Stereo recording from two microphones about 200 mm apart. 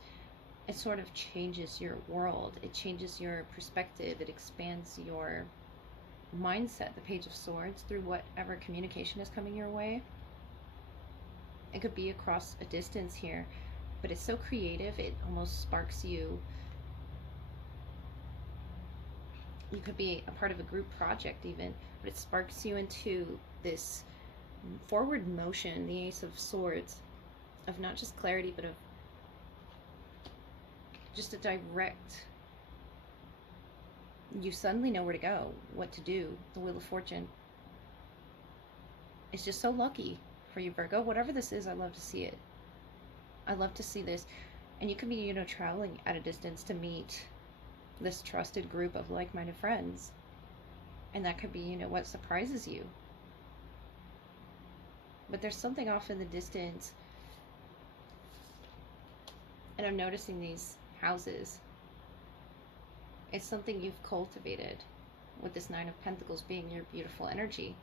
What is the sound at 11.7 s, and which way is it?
Speech, 55° right (ahead or behind).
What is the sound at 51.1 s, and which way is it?
Speech, 55° right (ahead or behind).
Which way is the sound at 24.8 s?
55° right (ahead or behind).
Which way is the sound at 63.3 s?
55° right (ahead or behind).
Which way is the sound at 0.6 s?
55° right (ahead or behind).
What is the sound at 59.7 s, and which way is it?
Speech, 55° right (ahead or behind).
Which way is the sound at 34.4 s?
60° right (ahead or behind).